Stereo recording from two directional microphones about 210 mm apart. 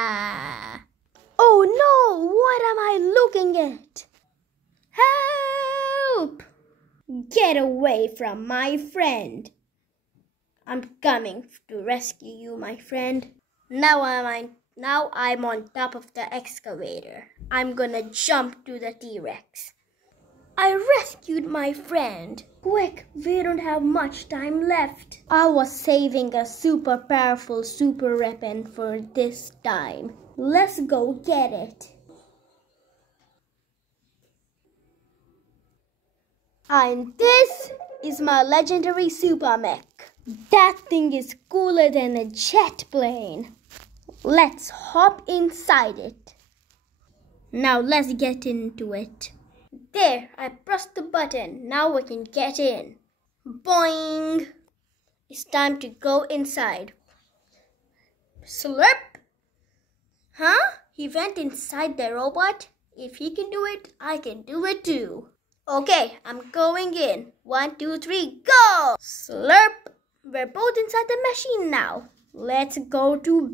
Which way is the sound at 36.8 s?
15° left (ahead or behind).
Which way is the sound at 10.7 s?
5° left (ahead or behind).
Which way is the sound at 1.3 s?
10° left (ahead or behind).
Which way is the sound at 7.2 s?
5° left (ahead or behind).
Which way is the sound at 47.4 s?
5° left (ahead or behind).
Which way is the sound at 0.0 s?
Centre (ahead or behind).